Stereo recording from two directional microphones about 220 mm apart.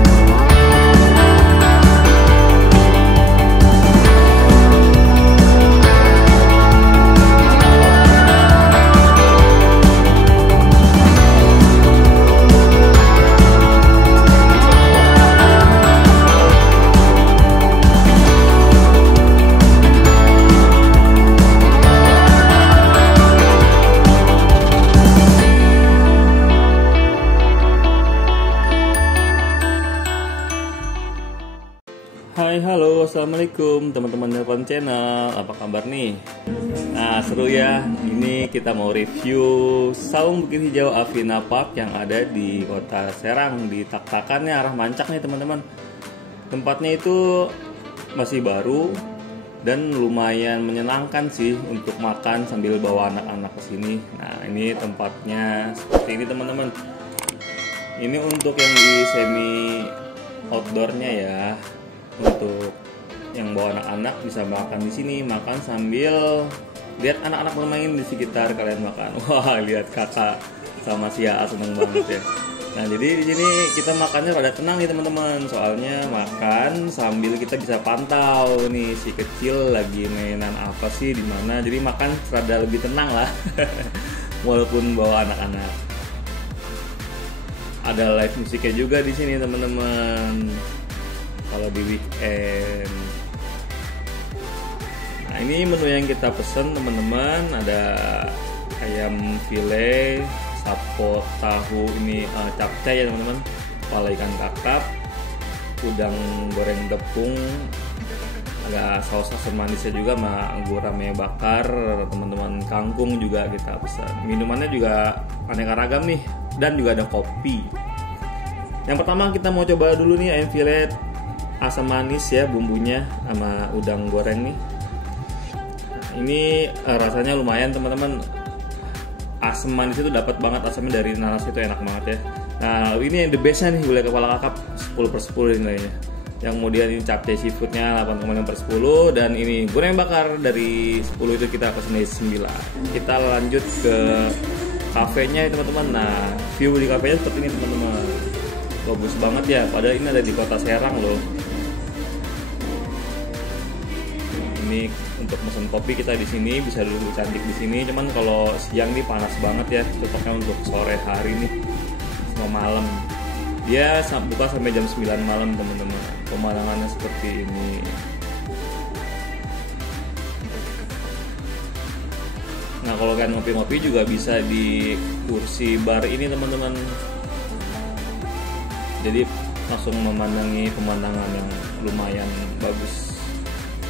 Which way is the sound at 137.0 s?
45° left (ahead or behind).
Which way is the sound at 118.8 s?
50° left (ahead or behind).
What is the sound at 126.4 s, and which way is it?
A man's voice, 50° left (ahead or behind).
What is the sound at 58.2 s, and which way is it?
Church bell, centre (ahead or behind).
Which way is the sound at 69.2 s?
40° left (ahead or behind).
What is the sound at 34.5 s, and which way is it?
Speech, 30° left (ahead or behind).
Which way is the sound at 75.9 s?
45° left (ahead or behind).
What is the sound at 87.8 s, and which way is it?
Speech, 45° left (ahead or behind).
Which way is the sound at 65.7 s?
40° left (ahead or behind).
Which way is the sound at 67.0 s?
40° left (ahead or behind).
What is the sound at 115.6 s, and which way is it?
A man's voice, 45° left (ahead or behind).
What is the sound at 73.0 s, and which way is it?
Speech, 45° left (ahead or behind).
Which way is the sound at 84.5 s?
45° left (ahead or behind).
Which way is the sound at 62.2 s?
Centre (ahead or behind).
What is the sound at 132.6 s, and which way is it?
A man's voice, 45° left (ahead or behind).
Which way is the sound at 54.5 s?
40° left (ahead or behind).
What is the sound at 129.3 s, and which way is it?
A man's voice, 45° left (ahead or behind).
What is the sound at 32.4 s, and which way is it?
Mantra, 30° left (ahead or behind).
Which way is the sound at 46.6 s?
40° left (ahead or behind).